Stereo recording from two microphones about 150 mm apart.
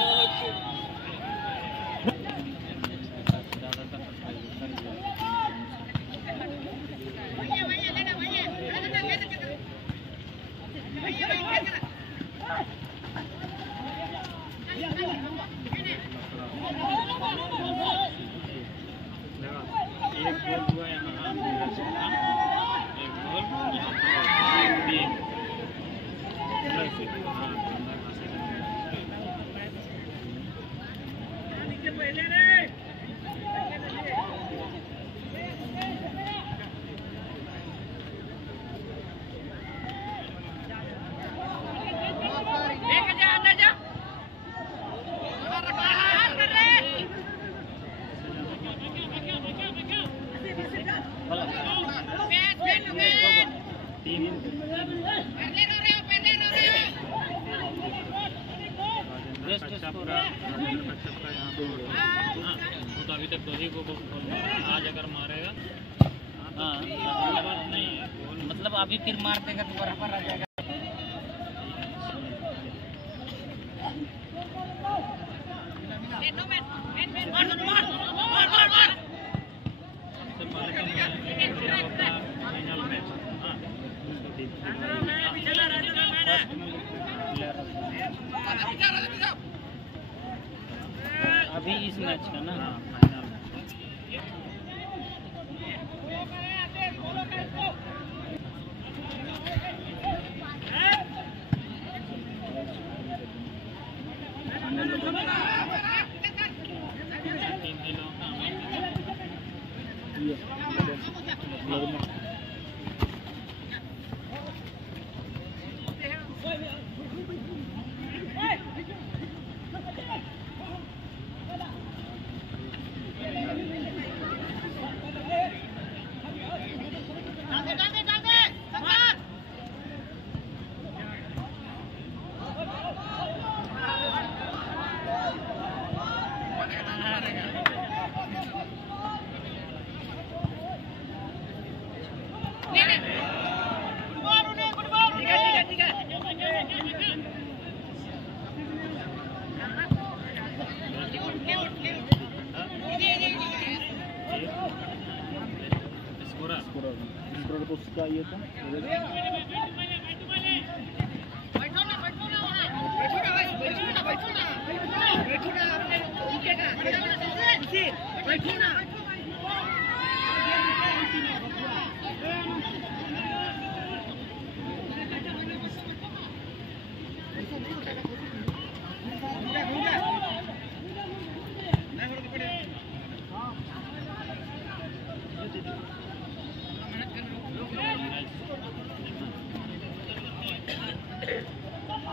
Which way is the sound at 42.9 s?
65° right (ahead or behind).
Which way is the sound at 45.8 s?
50° right (ahead or behind).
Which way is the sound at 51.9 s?
70° right (ahead or behind).